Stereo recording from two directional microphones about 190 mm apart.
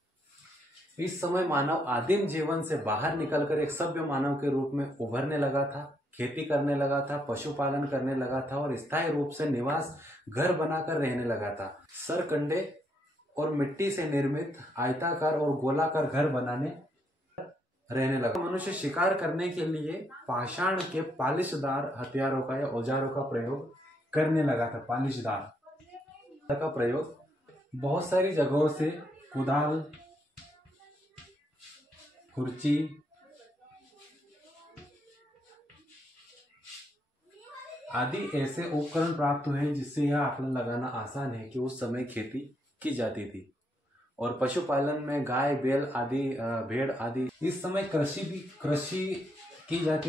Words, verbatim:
इस समय मानव आदिम जीवन से बाहर निकलकर एक सभ्य मानव के रूप में उभरने लगा था, खेती करने लगा था, पशुपालन करने लगा था और स्थायी रूप से निवास घर बनाकर रहने लगा था। सरकंडे और मिट्टी से निर्मित आयताकार और गोलाकार घर बनाने रहने लगा। मनुष्य शिकार करने के लिए पाषाण के पालिशदार हथियारों का या औजारों का प्रयोग करने लगा था। पालिशदार का प्रयोग बहुत सारी जगहों से कुदाल, खुर्ची, आदि ऐसे उपकरण प्राप्त हुए हैं जिससे यह आकलन लगाना आसान है कि उस समय खेती की जाती थी। और पशुपालन में गाय, बैल आदि, भेड़ आदि, इस समय कृषि भी कृषि की जाती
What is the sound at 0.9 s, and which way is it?
Speech, 10° right (ahead or behind).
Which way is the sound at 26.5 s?
10° right (ahead or behind).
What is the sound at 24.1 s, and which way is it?
Speech, 10° right (ahead or behind).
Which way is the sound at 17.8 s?
15° right (ahead or behind).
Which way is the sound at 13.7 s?
15° right (ahead or behind).